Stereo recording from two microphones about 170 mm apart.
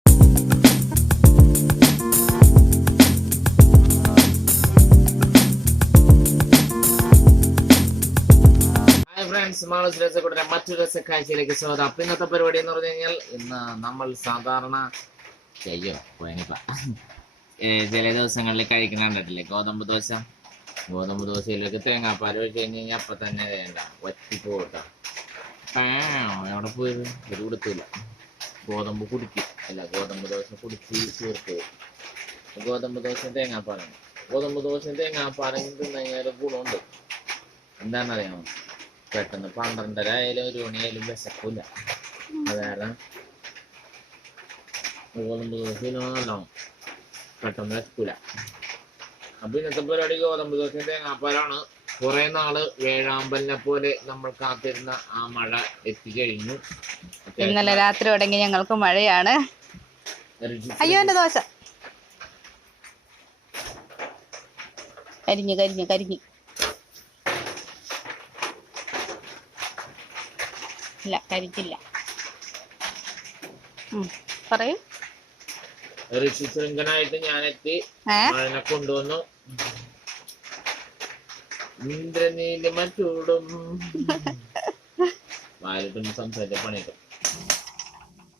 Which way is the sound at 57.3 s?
5° left (ahead or behind).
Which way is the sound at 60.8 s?
20° left (ahead or behind).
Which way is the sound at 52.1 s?
15° left (ahead or behind).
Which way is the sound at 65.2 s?
10° right (ahead or behind).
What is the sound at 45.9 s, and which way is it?
Speech, 10° left (ahead or behind).